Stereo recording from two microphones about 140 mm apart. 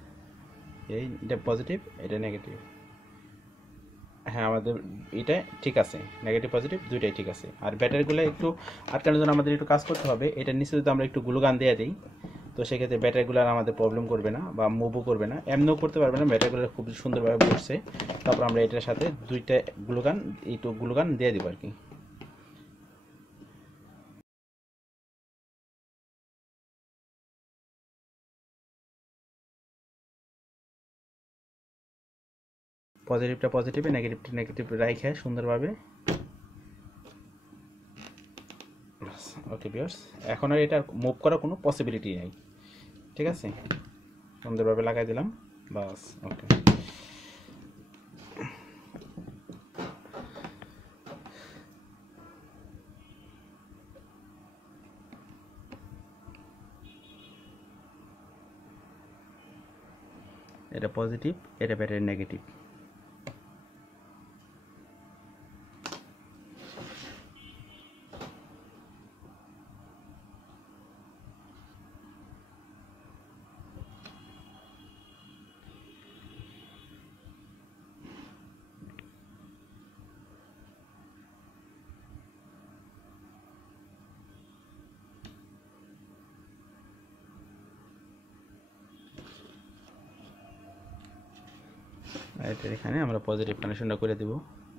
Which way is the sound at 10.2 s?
5° left (ahead or behind).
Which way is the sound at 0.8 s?
5° right (ahead or behind).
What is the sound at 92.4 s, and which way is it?
Speech, 20° right (ahead or behind).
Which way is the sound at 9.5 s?
20° left (ahead or behind).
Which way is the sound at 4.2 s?
5° right (ahead or behind).